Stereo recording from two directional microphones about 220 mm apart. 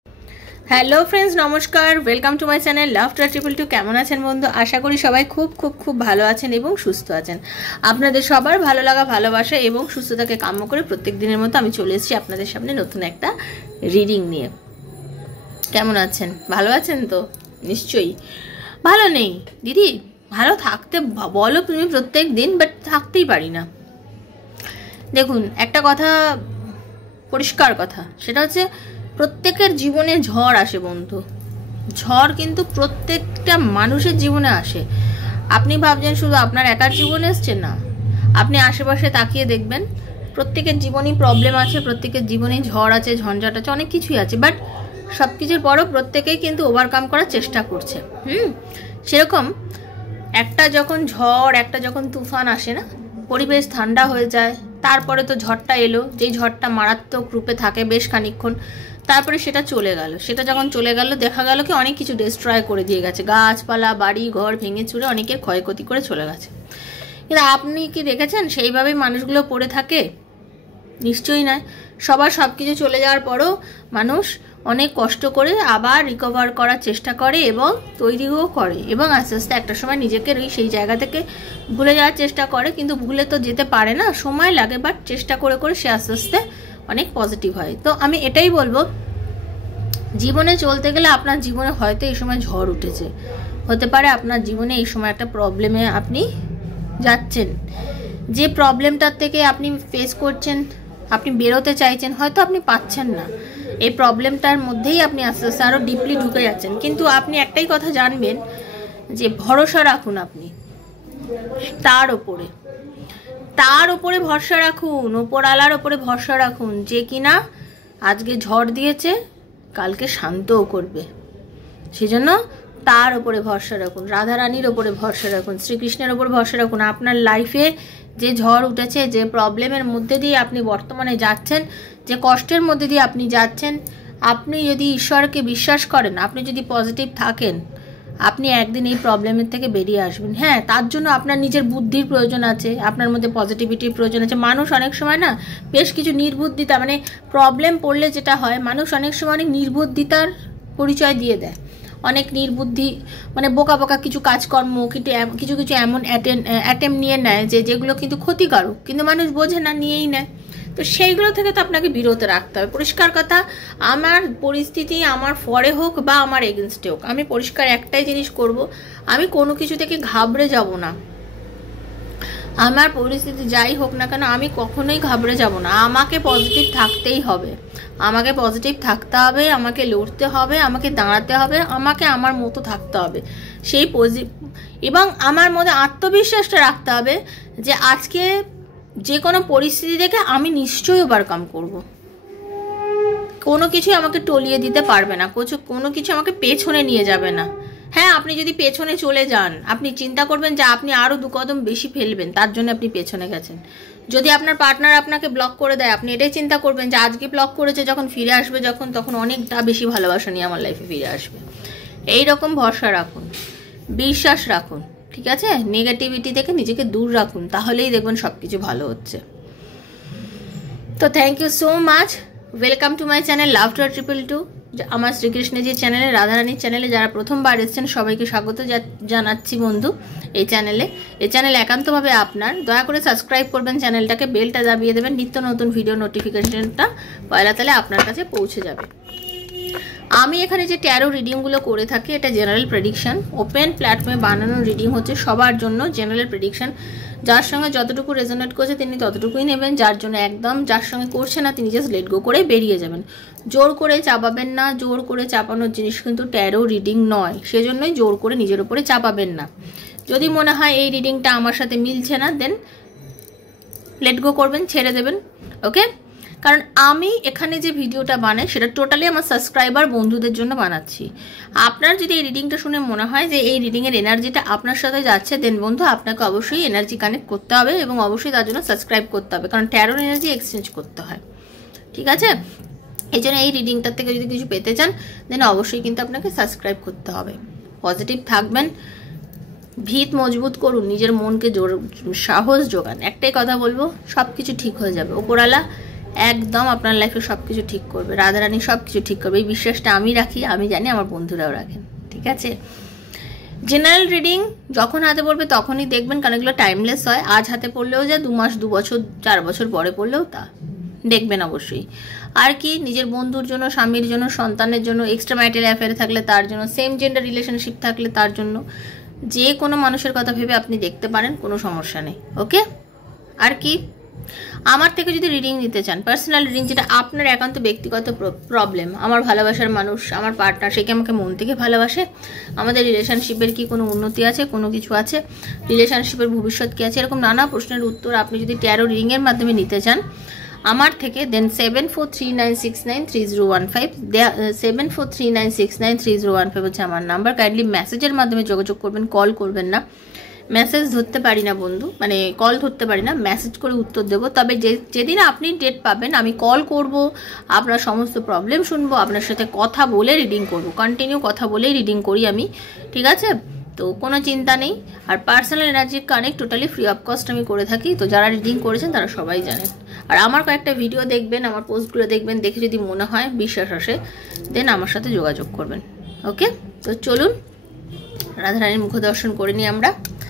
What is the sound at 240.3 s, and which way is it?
A woman's voice, 10° right (ahead or behind).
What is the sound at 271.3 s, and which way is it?
A woman's voice, 5° right (ahead or behind).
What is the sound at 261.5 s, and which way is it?
A woman's voice, 5° right (ahead or behind).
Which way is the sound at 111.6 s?
5° right (ahead or behind).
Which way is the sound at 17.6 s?
35° left (ahead or behind).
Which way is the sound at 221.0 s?
10° right (ahead or behind).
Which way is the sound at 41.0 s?
5° right (ahead or behind).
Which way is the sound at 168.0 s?
35° left (ahead or behind).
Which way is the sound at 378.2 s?
5° right (ahead or behind).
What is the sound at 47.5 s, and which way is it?
A woman's voice, 10° right (ahead or behind).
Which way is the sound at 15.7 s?
5° right (ahead or behind).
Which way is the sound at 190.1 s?
5° right (ahead or behind).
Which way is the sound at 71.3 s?
5° right (ahead or behind).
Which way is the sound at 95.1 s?
5° right (ahead or behind).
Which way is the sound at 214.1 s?
10° right (ahead or behind).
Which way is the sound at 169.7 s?
5° right (ahead or behind).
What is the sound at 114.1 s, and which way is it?
A woman's voice, 10° right (ahead or behind).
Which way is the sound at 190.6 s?
10° right (ahead or behind).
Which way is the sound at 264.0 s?
5° right (ahead or behind).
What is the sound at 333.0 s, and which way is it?
A woman's voice, 10° right (ahead or behind).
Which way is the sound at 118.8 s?
5° right (ahead or behind).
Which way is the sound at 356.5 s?
5° right (ahead or behind).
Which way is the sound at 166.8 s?
Centre (ahead or behind).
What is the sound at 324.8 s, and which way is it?
A woman's voice, 5° right (ahead or behind).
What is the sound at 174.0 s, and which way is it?
A woman's voice, 5° right (ahead or behind).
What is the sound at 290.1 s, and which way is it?
Speech, 5° right (ahead or behind).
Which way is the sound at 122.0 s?
5° right (ahead or behind).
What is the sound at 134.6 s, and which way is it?
Speech, 10° right (ahead or behind).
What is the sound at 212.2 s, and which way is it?
Speech, 5° right (ahead or behind).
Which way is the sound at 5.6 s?
10° right (ahead or behind).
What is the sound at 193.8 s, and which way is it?
Speech, 5° right (ahead or behind).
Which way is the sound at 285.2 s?
10° right (ahead or behind).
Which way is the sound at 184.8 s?
5° right (ahead or behind).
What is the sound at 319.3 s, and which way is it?
A woman's voice, 5° right (ahead or behind).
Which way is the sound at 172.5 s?
5° right (ahead or behind).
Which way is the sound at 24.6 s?
10° right (ahead or behind).